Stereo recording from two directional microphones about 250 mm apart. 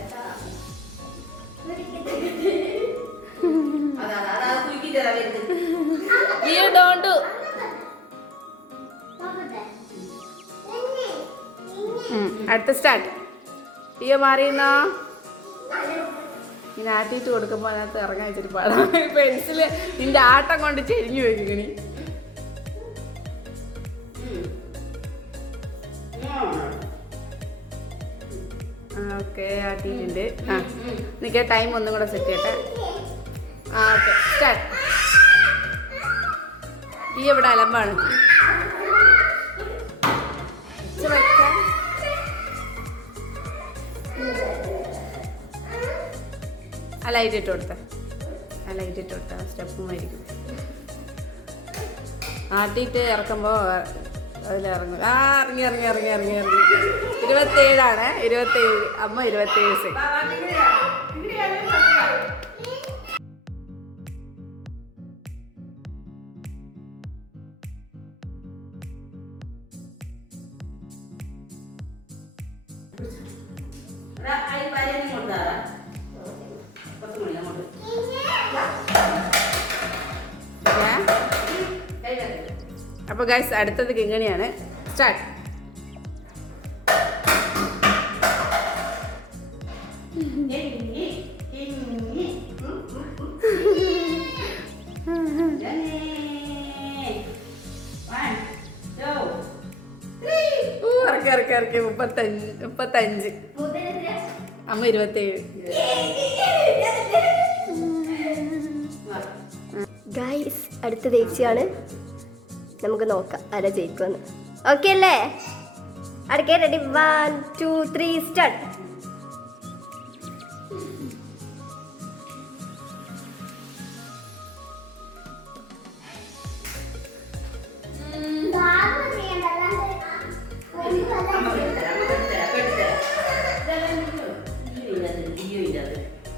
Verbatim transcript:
You don't do. At the start. You Marina. In attitude, come on at the organized pencil in the art I'm going to change you. Okay, I did it. You get time on the set. Okay, start. You have a dilemma. I like it. I like it. Step two. I take the Arkambo. Ah, near, near, near, near. It was tail, eh? It was tail. Amma, it was tail. So guys, അടുത്തത് എങ്ങനെയാണ് start ഇറക്കി ഇറക്കി ഇറക്കി മുപ്പത്തഞ്ച് മുപ്പത്തഞ്ച് അമ്മ ഇരുപത്തേഴ്. Guys അടുത്ത ദേശീയാണ്. നമുക്ക് നോക്കാം ആരാ ജയിക്കുമെന്ന്. ഓക്കെ അല്ലേ? അടുക്കേ ready? One two three start.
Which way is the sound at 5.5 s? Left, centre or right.
Centre.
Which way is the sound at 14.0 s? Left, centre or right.
Centre.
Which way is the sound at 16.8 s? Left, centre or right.
Centre.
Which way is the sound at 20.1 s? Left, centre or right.
Centre.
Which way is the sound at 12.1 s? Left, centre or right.
Centre.